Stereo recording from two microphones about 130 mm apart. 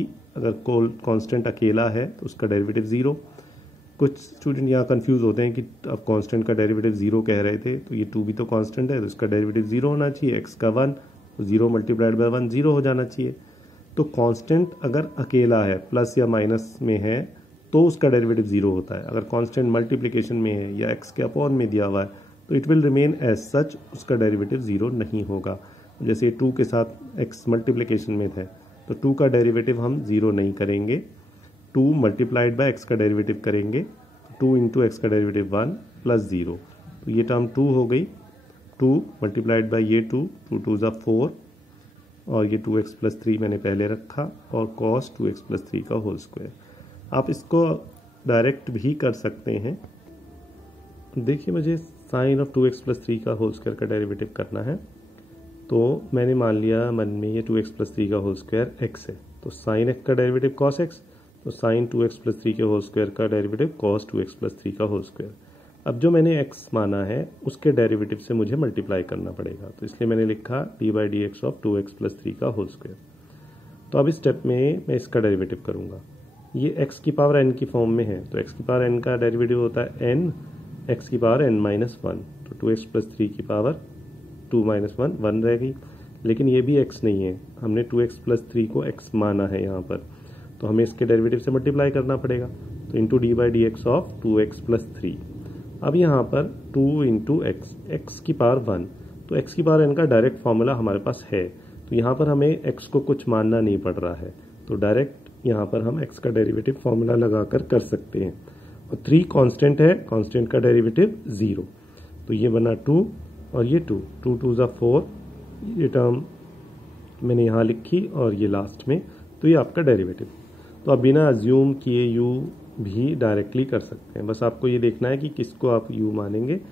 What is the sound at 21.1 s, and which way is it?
A man's voice, 25° left (ahead or behind).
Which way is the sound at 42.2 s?
40° left (ahead or behind).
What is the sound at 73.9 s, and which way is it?
Speech, 15° left (ahead or behind).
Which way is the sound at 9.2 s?
40° left (ahead or behind).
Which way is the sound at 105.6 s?
15° left (ahead or behind).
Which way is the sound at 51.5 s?
25° left (ahead or behind).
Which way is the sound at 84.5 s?
15° left (ahead or behind).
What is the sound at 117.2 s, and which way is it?
Speech, 15° left (ahead or behind).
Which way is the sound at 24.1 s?
35° left (ahead or behind).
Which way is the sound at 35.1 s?
35° left (ahead or behind).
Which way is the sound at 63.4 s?
20° left (ahead or behind).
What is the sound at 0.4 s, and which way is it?
Speech, 30° left (ahead or behind).